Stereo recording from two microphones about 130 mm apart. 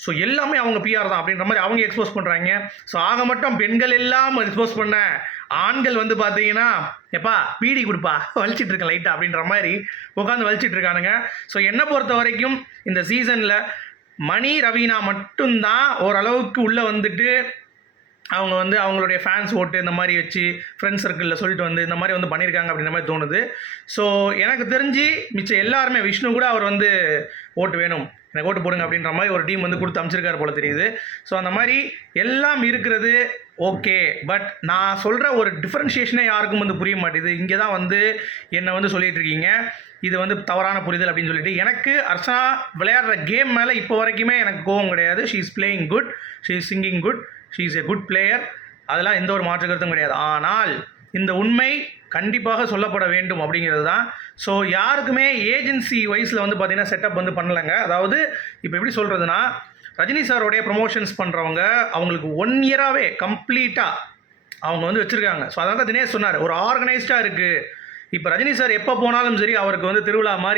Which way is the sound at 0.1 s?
45° left (ahead or behind).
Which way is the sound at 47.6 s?
45° left (ahead or behind).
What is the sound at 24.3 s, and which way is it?
A man's voice, 45° left (ahead or behind).